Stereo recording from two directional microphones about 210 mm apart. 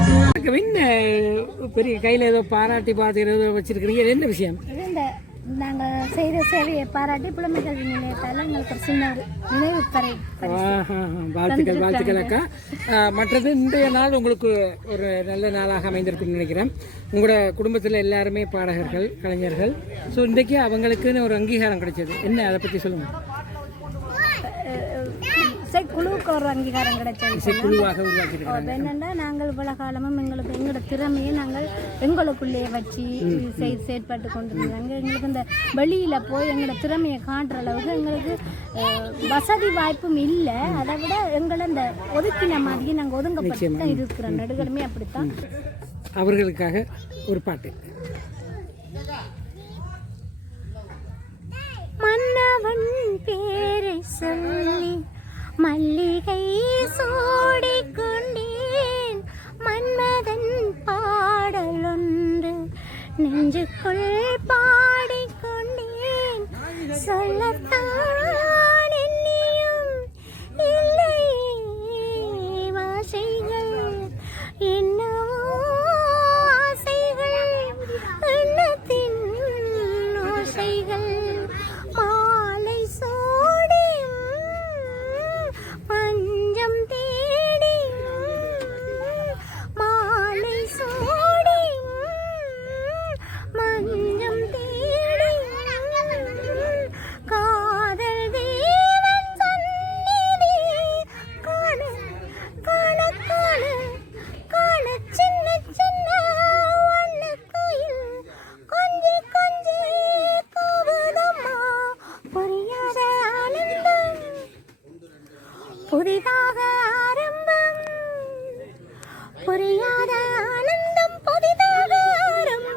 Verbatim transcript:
பெரிய கையில் ஏதோ பாராட்டி பார்த்து வச்சிருக்கிறீங்க, என்ன விஷயம்? நாங்கள் செய்த சேவையை பாராட்டி புலமைக்கல்வி நிலையத்தால் எங்களுக்கு ஒரு சின்ன நினைவு தரை. வாழ்த்துக்கள் வாழ்த்துக்கள் அக்கா. மற்றது இன்றைய நாள் உங்களுக்கு ஒரு நல்ல நாளாக அமைந்திருக்குன்னு நினைக்கிறேன். உங்களோட குடும்பத்தில் எல்லாருமே பாடகர்கள், கலைஞர்கள். ஸோ இன்றைக்கு அவங்களுக்குன்னு ஒரு அங்கீகாரம் கிடைச்சது, என்ன அதை பற்றி சொல்லுங்கள். இசைக்குழுவுக்கு ஒரு அங்கீகாரம் கிடைச்சது, இசைக்குழுவாக உருவாக்கியிருக்காங்க. என்னென்னா நாங்கள் இவ்வளோ காலமும் எங்களுக்கு எங்களோட திறமையை நாங்கள் எங்களுக்குள்ளேயே வச்சு செய்து செயற்பட்டு கொண்டிருந்தாங்க. எங்களுக்கு இந்த வெளியில் போய் எங்களோட திறமையை காட்டுற அளவுக்கு எங்களுக்கு வசதி வாய்ப்பும் இல்லை. அதை விட எங்களை இந்த ஒதுக்கின மாதிரி நாங்கள் ஒதுங்கப்பட்டு தான் இருக்கிறோம். நடுகருமே அப்படித்தான். அவர்களுக்காக ஒரு பாட்டு. மன்னவன் பேரை சொல்லி மல்லிகை சூடிக்கொண்டேன், மன்மதன் பாடலொன்று நெஞ்சுக்குள் பாடிக்கொண்டேன். சொல்லத்தான் என்னையும் இல்லை வாசைகள், என்னவோ ஆசைகள், எண்ணத்தின் ஓசைகள். மாலை சூடி பஞ்சம் தேடி, மாலை சூடி மஞ்சம் தேடி, காதல் தேவன் சந்நிதி காண காண காண காண சின்ன சின்ன வண்ண கோயில் கொஞ்சி கொஞ்சி கூவுதம்மா புரியாத ஆனந்தம், புதிதாக ஆரம்பம், புரியாத ஆனந்தம், புதிதாக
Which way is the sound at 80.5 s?
5° left (ahead or behind).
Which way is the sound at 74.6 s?
10° left (ahead or behind).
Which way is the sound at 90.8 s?
10° left (ahead or behind).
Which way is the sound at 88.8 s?
10° left (ahead or behind).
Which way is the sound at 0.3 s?
50° left (ahead or behind).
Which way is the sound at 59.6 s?
5° left (ahead or behind).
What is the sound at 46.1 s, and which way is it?
Speech, 45° left (ahead or behind).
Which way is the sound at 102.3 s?
10° left (ahead or behind).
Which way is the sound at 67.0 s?
10° left (ahead or behind).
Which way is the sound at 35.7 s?
5° left (ahead or behind).